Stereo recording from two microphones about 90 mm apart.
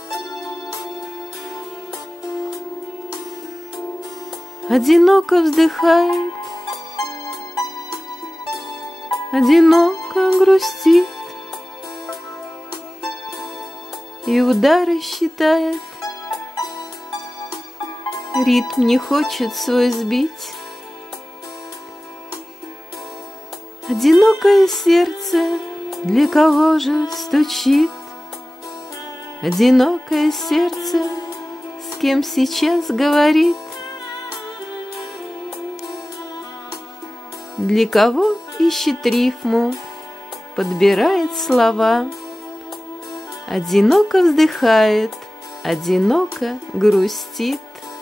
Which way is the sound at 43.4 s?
Centre (ahead or behind).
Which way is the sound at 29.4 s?
Centre (ahead or behind).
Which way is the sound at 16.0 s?
40° left (ahead or behind).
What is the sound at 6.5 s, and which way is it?
Music, 45° left (ahead or behind).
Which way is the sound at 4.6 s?
Centre (ahead or behind).